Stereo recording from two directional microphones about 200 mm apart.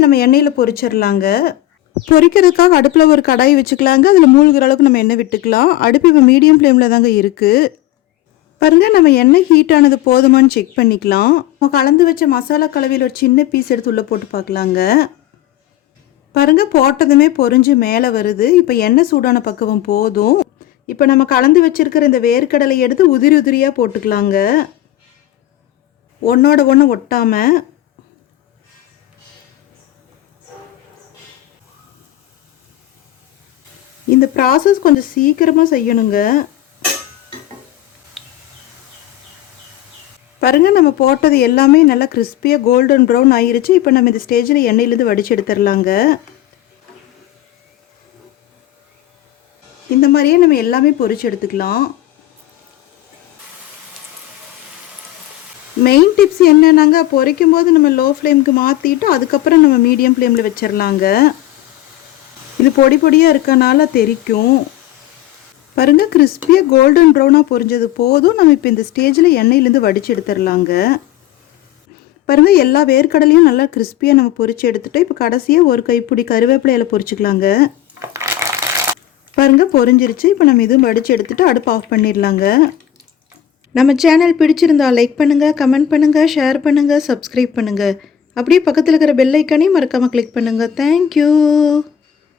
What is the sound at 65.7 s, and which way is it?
Speech, 50° left (ahead or behind).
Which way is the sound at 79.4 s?
50° left (ahead or behind).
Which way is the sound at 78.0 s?
15° right (ahead or behind).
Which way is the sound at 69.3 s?
50° left (ahead or behind).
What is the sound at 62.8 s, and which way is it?
Speech, 50° left (ahead or behind).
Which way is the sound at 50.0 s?
50° left (ahead or behind).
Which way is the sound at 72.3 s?
50° left (ahead or behind).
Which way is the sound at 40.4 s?
50° left (ahead or behind).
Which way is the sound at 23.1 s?
45° left (ahead or behind).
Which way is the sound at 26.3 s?
50° left (ahead or behind).